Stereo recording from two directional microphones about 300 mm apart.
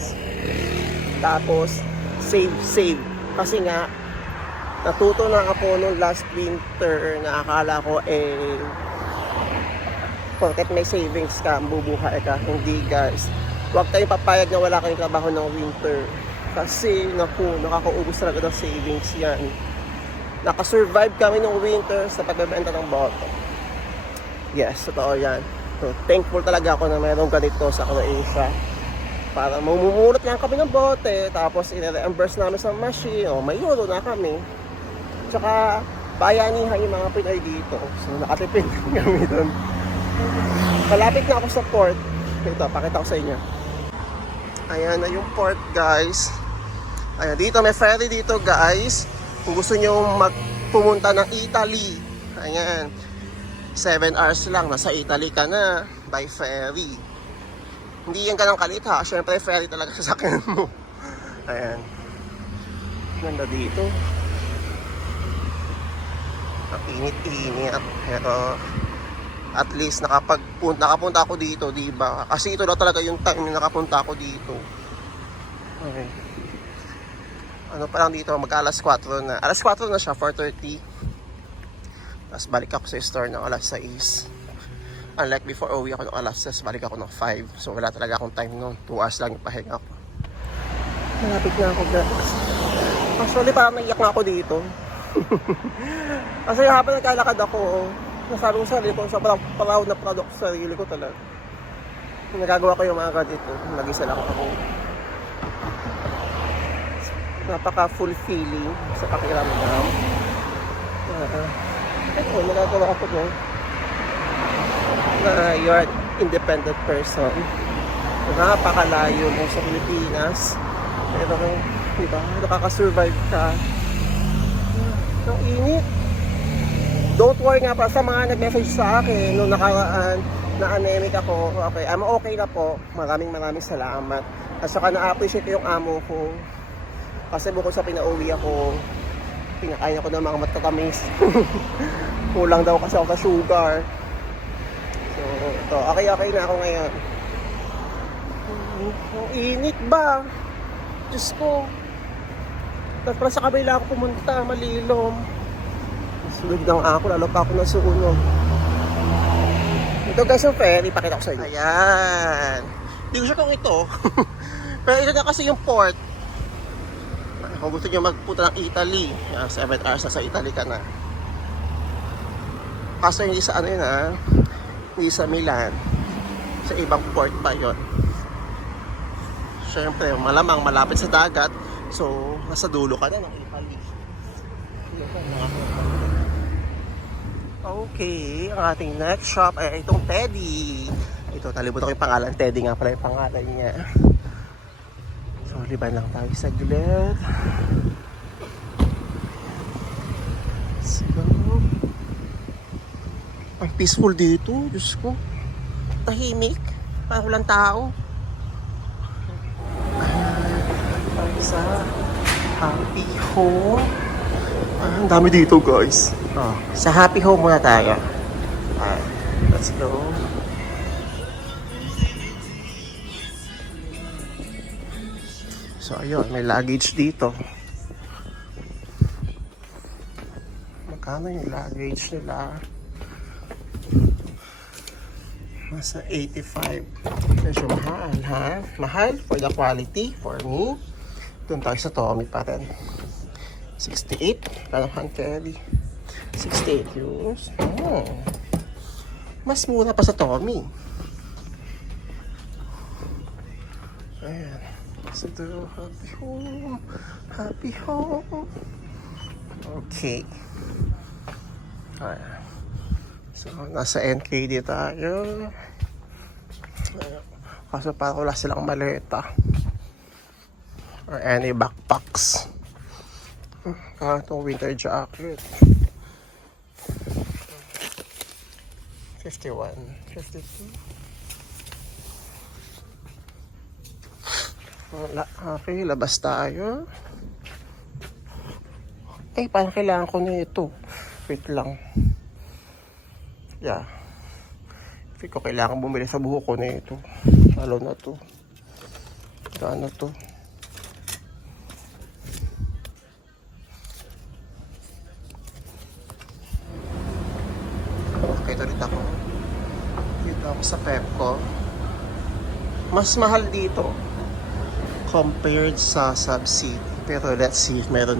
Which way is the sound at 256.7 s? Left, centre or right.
Centre.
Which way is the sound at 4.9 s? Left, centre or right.
Centre.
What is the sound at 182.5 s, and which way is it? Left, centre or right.
Speech, right.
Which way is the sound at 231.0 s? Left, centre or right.
Centre.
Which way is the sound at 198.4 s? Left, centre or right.
Centre.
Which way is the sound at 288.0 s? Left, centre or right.
Centre.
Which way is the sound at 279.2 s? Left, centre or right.
Centre.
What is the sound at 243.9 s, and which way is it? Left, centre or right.
Speech, centre.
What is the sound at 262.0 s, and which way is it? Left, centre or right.
Speech, centre.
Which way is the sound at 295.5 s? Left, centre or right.
Centre.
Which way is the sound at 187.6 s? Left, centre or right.
Centre.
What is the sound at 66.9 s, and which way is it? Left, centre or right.
Speech, centre.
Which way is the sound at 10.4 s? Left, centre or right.
Centre.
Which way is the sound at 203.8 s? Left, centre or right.
Centre.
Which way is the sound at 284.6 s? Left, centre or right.
Centre.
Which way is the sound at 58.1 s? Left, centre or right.
Centre.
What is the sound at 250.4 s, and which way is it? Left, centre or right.
Speech, centre.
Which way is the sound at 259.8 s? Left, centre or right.
Centre.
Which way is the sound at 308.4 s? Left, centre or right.
Centre.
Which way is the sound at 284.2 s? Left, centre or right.
Centre.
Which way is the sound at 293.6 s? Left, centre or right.
Centre.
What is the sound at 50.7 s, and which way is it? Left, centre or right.
Speech, centre.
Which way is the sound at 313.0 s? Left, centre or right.
Centre.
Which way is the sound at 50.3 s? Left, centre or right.
Right.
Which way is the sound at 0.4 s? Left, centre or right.
Right.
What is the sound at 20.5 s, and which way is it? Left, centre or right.
Speech, centre.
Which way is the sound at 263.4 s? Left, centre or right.
Centre.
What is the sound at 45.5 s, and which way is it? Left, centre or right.
Speech, centre.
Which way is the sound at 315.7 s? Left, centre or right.
Centre.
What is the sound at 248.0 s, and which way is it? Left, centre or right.
Mechanisms, centre.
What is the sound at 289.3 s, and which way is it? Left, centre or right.
Speech, centre.